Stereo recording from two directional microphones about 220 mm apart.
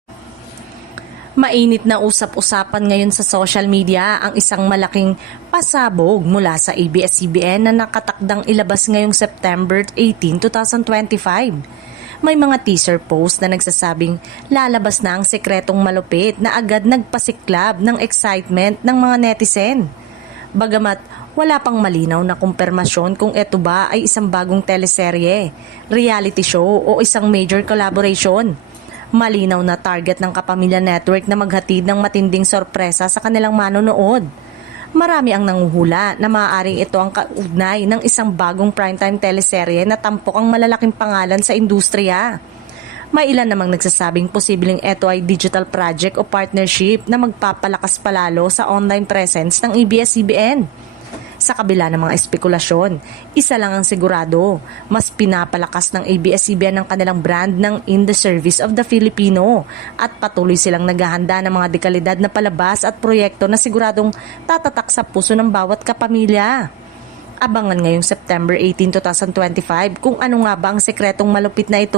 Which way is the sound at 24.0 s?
50° right (ahead or behind).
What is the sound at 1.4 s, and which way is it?
A woman's voice, 50° right (ahead or behind).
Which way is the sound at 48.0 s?
50° right (ahead or behind).